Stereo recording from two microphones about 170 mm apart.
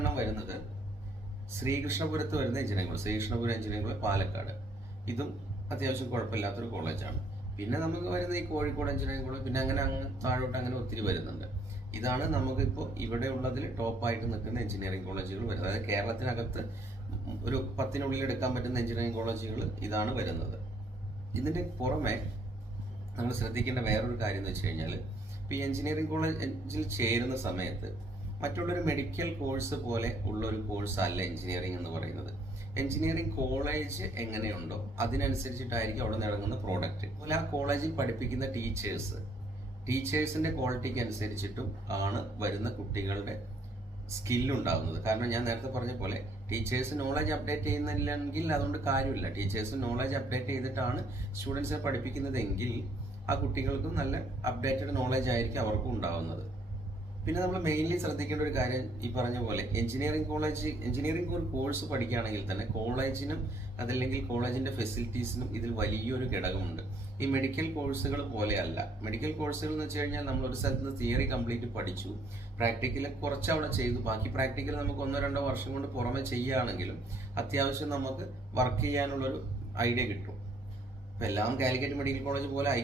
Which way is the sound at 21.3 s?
15° right (ahead or behind).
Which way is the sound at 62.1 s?
15° right (ahead or behind).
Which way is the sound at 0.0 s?
15° right (ahead or behind).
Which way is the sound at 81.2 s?
15° right (ahead or behind).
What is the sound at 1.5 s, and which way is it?
Speech, 15° right (ahead or behind).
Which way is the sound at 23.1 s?
15° right (ahead or behind).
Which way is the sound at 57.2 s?
15° right (ahead or behind).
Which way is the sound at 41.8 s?
20° right (ahead or behind).